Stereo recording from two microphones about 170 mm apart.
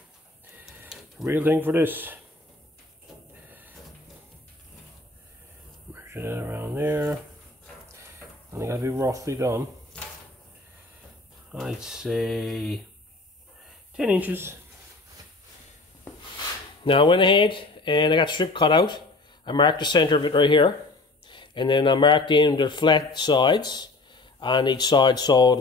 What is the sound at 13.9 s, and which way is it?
Speech, 10° right (ahead or behind).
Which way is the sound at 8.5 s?
15° right (ahead or behind).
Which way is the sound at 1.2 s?
10° right (ahead or behind).